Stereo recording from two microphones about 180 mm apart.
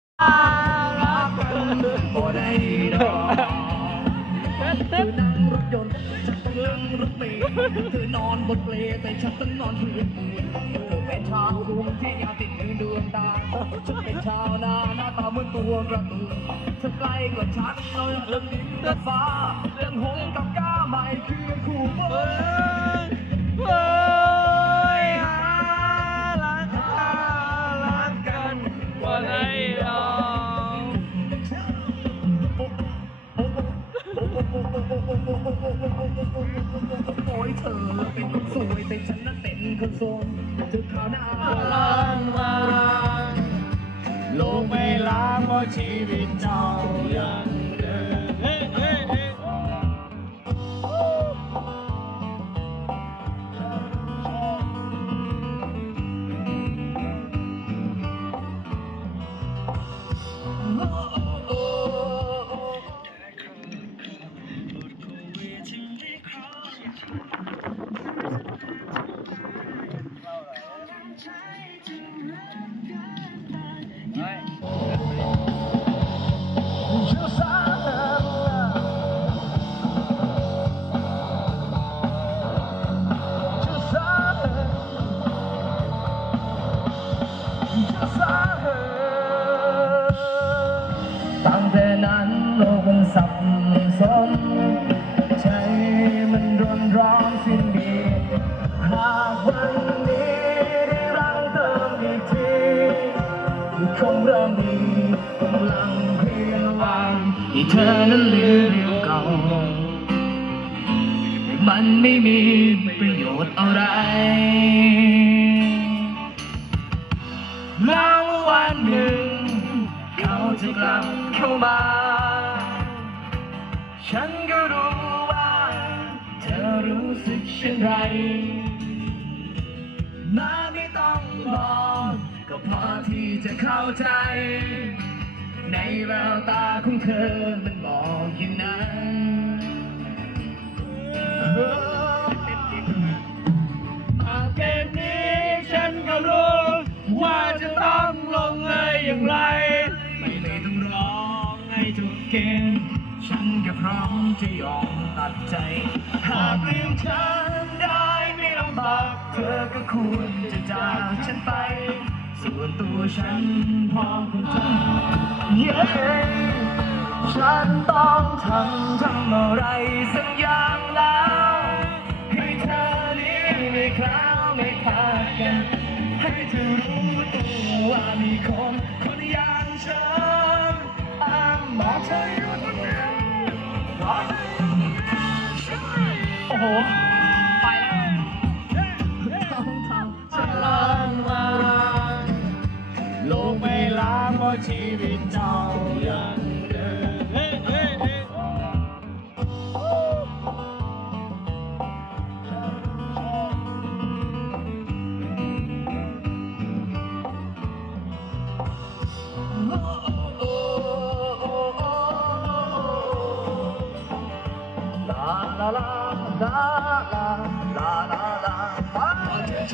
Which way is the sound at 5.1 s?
55° right (ahead or behind).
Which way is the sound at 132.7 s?
65° right (ahead or behind).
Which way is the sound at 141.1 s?
45° right (ahead or behind).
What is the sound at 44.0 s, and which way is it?
Music, 65° right (ahead or behind).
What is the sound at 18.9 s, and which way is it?
Music, 15° right (ahead or behind).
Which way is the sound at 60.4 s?
25° right (ahead or behind).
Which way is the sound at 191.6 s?
60° right (ahead or behind).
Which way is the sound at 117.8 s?
Centre (ahead or behind).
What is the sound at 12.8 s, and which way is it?
Speech, 35° right (ahead or behind).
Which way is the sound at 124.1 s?
5° right (ahead or behind).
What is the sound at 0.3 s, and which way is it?
Music, 5° right (ahead or behind).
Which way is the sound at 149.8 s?
65° right (ahead or behind).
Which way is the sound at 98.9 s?
5° right (ahead or behind).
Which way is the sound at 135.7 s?
65° right (ahead or behind).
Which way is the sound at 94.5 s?
55° right (ahead or behind).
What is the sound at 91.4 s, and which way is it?
Music, 50° right (ahead or behind).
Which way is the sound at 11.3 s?
30° right (ahead or behind).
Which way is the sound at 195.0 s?
65° right (ahead or behind).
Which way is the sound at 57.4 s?
Centre (ahead or behind).